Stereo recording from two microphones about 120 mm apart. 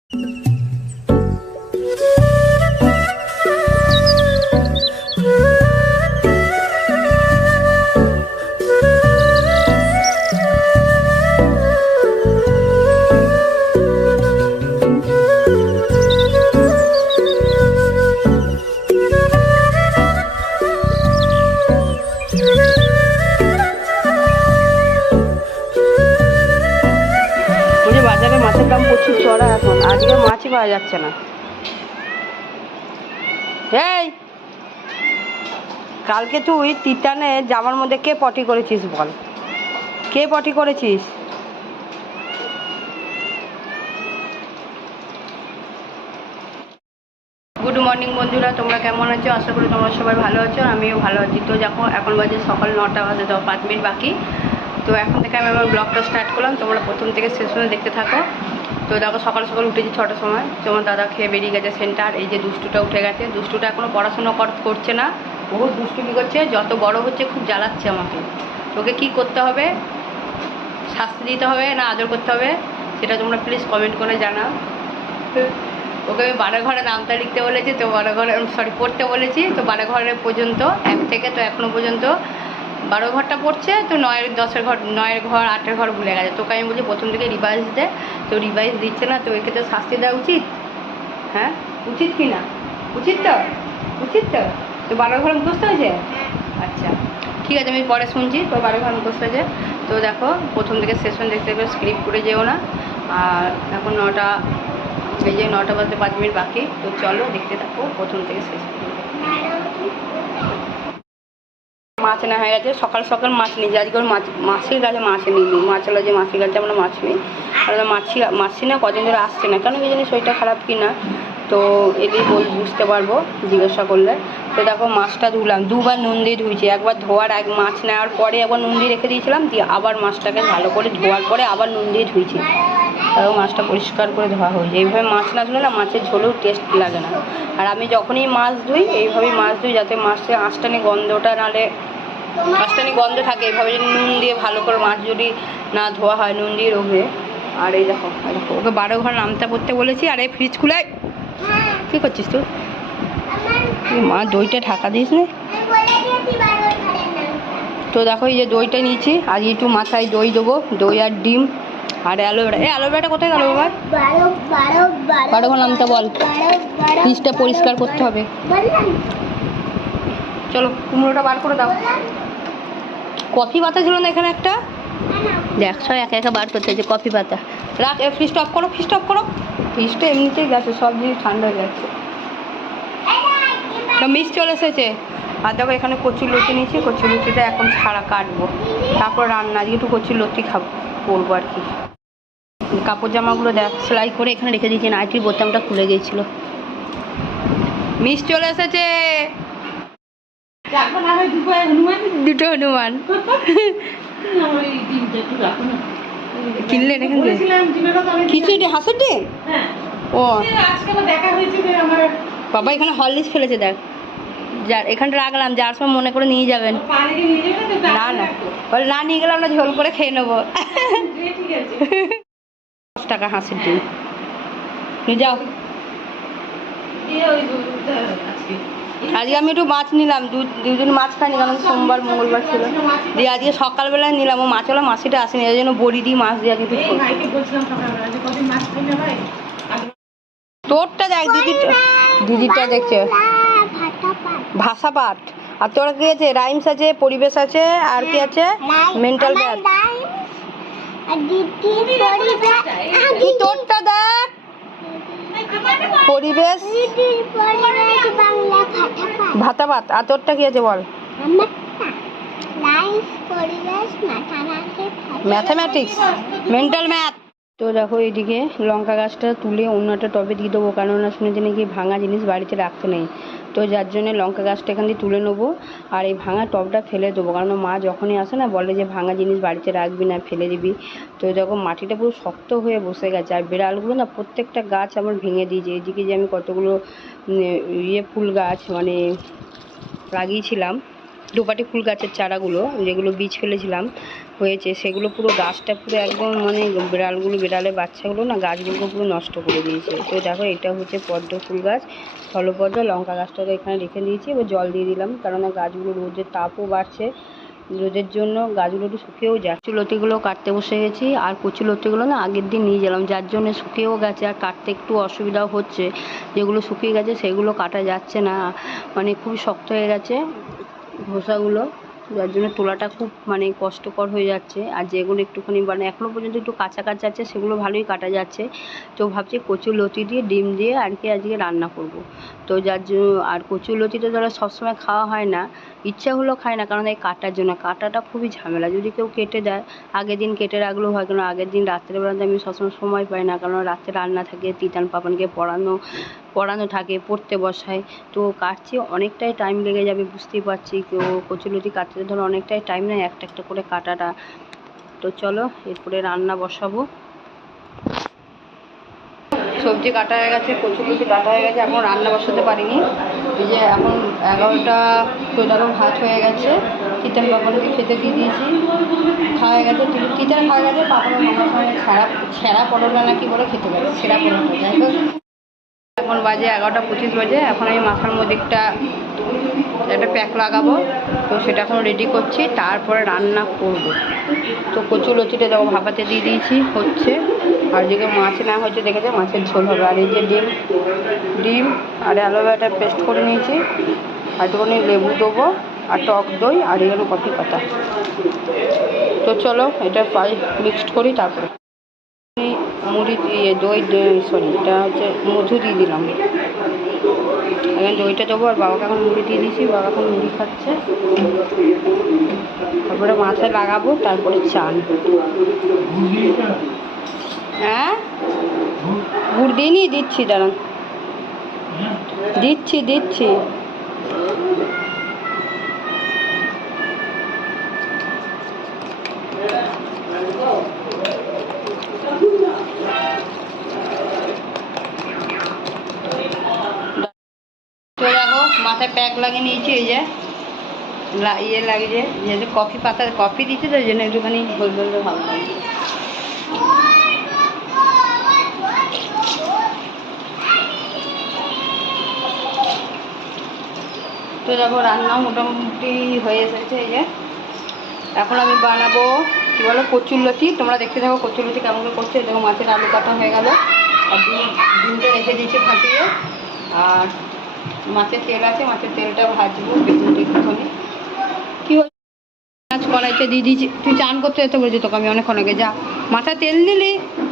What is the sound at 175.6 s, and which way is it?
A woman's voice, 5° left (ahead or behind).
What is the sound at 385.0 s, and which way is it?
Speech, 35° left (ahead or behind).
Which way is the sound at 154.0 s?
5° left (ahead or behind).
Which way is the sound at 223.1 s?
15° left (ahead or behind).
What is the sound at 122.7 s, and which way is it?
Speech, 15° left (ahead or behind).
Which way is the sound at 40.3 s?
10° left (ahead or behind).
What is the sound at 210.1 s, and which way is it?
Speech, 35° left (ahead or behind).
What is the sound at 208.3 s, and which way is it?
A woman's voice, 50° left (ahead or behind).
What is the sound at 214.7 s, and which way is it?
A man's voice, 10° left (ahead or behind).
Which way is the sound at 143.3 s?
5° left (ahead or behind).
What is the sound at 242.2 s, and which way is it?
A woman's voice, 30° left (ahead or behind).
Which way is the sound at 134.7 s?
5° left (ahead or behind).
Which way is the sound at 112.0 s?
15° left (ahead or behind).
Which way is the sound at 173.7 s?
20° left (ahead or behind).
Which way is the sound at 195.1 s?
30° left (ahead or behind).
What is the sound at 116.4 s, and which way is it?
Speech, 10° left (ahead or behind).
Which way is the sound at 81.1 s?
Centre (ahead or behind).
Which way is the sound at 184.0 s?
15° left (ahead or behind).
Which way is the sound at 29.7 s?
Centre (ahead or behind).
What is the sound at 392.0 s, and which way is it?
A woman's voice, 10° left (ahead or behind).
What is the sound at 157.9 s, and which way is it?
A woman's voice, 20° left (ahead or behind).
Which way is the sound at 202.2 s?
15° left (ahead or behind).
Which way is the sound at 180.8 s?
45° left (ahead or behind).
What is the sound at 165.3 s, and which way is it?
A woman's voice, 45° left (ahead or behind).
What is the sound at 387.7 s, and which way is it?
Speech, 30° left (ahead or behind).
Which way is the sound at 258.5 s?
30° left (ahead or behind).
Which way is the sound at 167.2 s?
45° left (ahead or behind).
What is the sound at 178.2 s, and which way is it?
A woman's voice, 5° left (ahead or behind).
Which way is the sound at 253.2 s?
30° left (ahead or behind).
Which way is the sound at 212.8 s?
80° left.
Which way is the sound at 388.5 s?
15° left (ahead or behind).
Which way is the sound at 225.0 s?
60° left (ahead or behind).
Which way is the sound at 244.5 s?
25° left (ahead or behind).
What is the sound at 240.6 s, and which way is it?
A woman's voice, 5° left (ahead or behind).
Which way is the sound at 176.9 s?
15° left (ahead or behind).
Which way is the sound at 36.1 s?
10° left (ahead or behind).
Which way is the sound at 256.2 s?
25° left (ahead or behind).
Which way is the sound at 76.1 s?
Centre (ahead or behind).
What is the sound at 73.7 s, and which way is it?
Speech, centre (ahead or behind).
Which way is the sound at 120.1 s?
15° left (ahead or behind).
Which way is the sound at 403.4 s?
Centre (ahead or behind).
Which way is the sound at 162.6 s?
20° left (ahead or behind).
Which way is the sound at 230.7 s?
20° left (ahead or behind).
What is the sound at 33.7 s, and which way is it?
A woman's voice, 10° left (ahead or behind).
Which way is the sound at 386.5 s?
10° left (ahead or behind).